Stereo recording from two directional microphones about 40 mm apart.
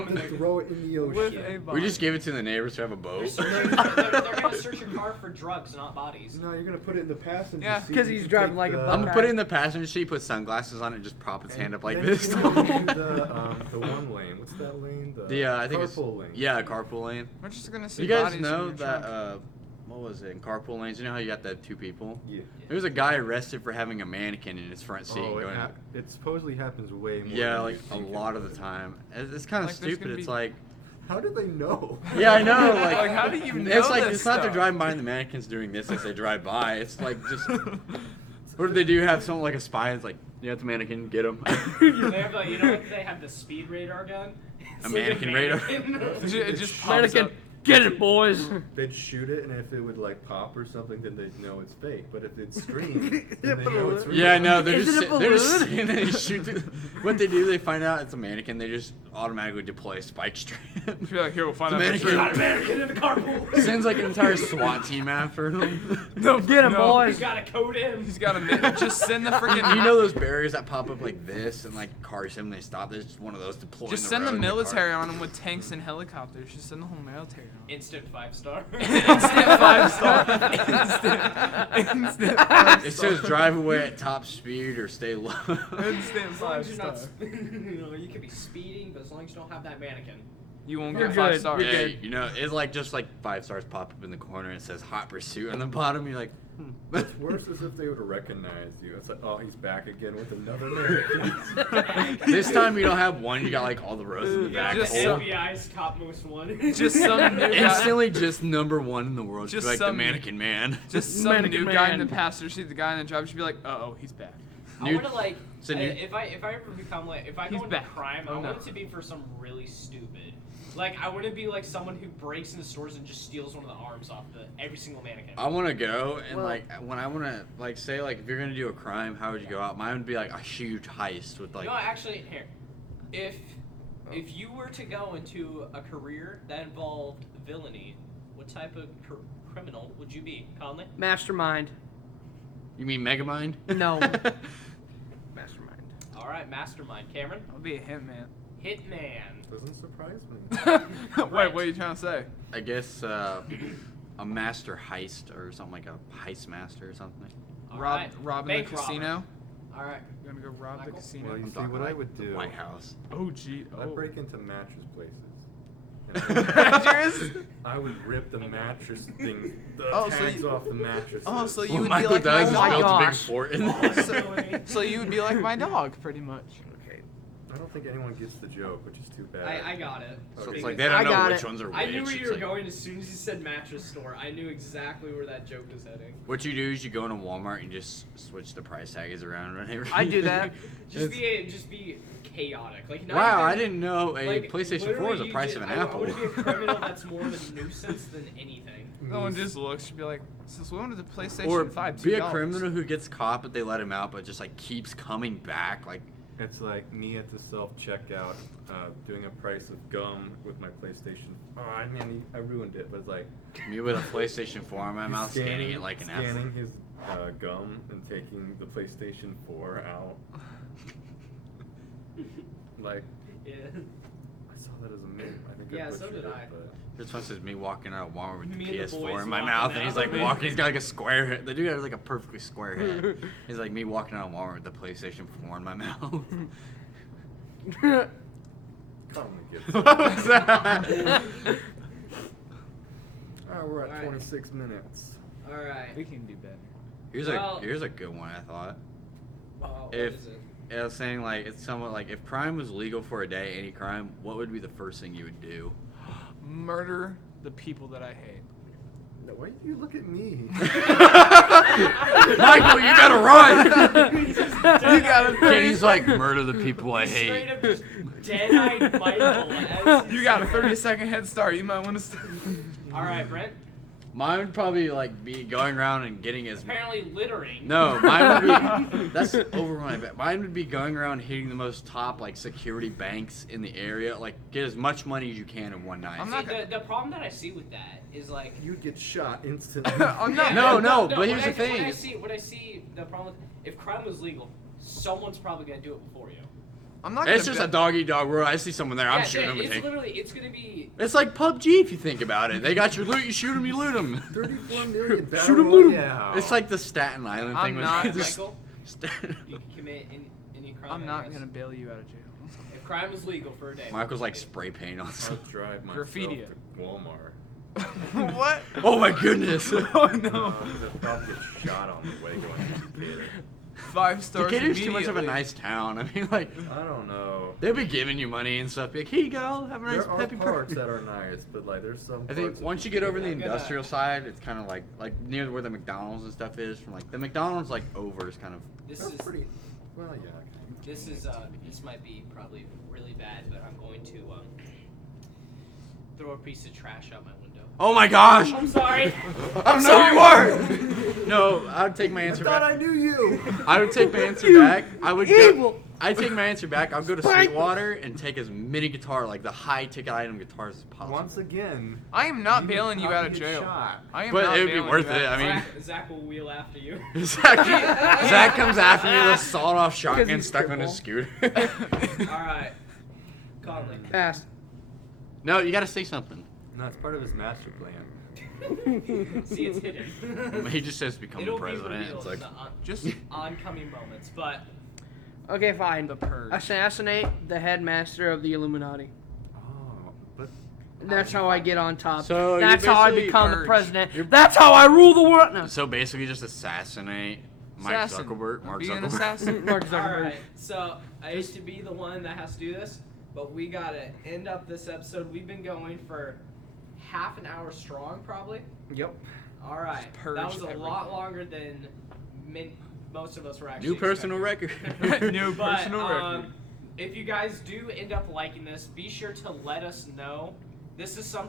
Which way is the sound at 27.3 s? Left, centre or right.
Centre.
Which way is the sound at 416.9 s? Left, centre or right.
Centre.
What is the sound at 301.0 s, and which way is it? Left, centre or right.
Speech, centre.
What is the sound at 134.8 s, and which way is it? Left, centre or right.
Speech, centre.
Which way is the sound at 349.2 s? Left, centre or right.
Centre.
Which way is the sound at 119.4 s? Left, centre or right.
Right.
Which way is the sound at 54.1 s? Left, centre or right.
Centre.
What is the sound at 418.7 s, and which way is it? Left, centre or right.
A man's voice, right.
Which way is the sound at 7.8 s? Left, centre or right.
Left.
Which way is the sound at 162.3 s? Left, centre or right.
Centre.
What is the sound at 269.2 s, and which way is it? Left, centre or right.
Speech, left.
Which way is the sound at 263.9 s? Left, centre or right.
Left.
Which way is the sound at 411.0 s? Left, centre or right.
Centre.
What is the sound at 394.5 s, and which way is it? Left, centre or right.
Speech, left.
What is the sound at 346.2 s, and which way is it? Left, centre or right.
Speech, centre.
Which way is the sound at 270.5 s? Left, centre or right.
Left.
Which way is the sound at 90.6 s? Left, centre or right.
Centre.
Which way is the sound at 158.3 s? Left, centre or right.
Centre.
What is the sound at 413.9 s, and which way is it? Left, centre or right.
Speech, centre.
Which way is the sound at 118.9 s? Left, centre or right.
Right.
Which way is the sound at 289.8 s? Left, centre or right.
Centre.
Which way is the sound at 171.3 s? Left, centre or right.
Centre.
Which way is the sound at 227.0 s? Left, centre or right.
Centre.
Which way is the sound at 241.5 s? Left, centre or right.
Left.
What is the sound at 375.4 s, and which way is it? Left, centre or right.
Speech, centre.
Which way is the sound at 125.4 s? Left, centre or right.
Centre.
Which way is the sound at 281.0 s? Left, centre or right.
Centre.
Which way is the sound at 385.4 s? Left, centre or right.
Left.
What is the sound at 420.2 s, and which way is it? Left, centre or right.
Speech, centre.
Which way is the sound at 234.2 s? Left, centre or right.
Centre.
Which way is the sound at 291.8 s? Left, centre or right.
Right.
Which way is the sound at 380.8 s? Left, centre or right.
Centre.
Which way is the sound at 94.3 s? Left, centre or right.
Centre.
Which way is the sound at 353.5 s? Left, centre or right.
Centre.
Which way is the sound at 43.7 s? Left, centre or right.
Centre.